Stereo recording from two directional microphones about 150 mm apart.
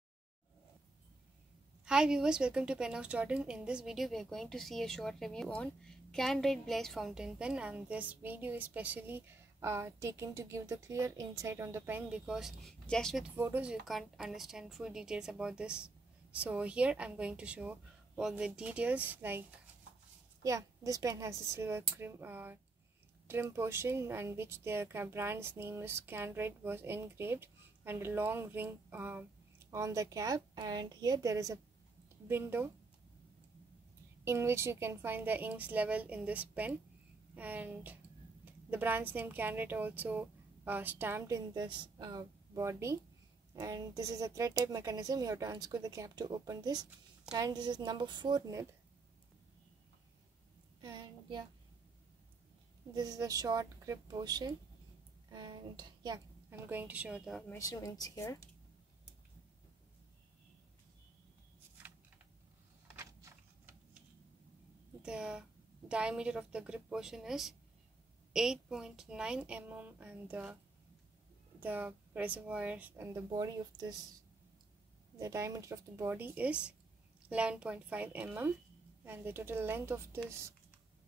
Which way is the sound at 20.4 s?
20° right (ahead or behind).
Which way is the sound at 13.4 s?
10° right (ahead or behind).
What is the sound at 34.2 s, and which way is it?
Speech, 15° right (ahead or behind).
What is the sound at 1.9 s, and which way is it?
A woman's voice, 5° right (ahead or behind).